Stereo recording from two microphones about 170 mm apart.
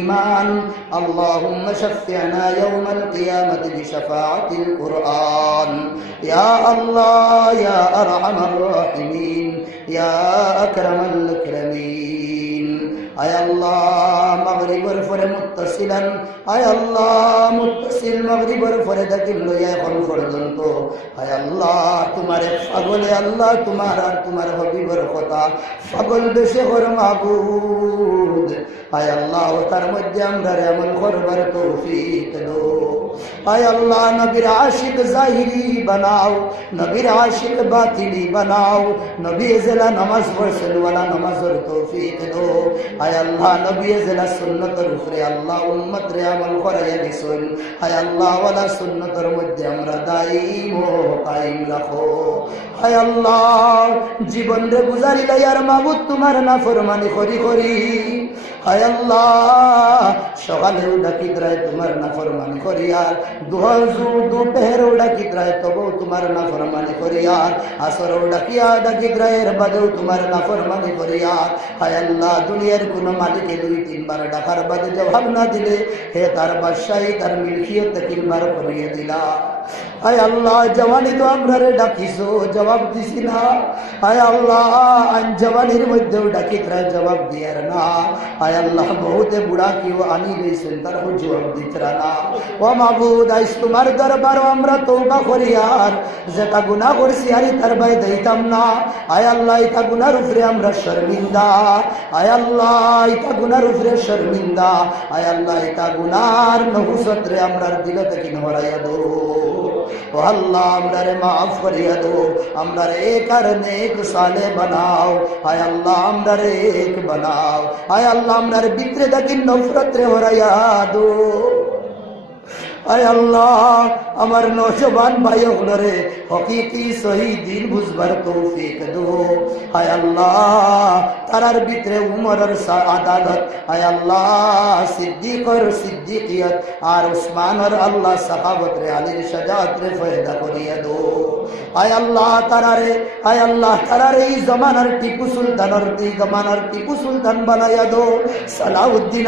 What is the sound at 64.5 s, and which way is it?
A man's voice, 15° left (ahead or behind).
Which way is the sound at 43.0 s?
15° left (ahead or behind).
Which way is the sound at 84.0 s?
15° left (ahead or behind).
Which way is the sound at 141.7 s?
20° left (ahead or behind).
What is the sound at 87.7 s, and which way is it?
Speech, 15° left (ahead or behind).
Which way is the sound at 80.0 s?
15° left (ahead or behind).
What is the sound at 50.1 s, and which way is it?
Speech, 15° left (ahead or behind).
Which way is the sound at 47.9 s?
20° left (ahead or behind).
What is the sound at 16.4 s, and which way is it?
Chant, 15° left (ahead or behind).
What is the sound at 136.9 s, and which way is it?
A man's voice, 15° left (ahead or behind).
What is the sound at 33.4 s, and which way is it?
A man's voice, 15° left (ahead or behind).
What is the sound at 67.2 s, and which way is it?
A man's voice, 15° left (ahead or behind).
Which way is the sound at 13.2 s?
15° left (ahead or behind).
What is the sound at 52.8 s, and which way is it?
Speech, 15° left (ahead or behind).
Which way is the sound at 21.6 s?
20° left (ahead or behind).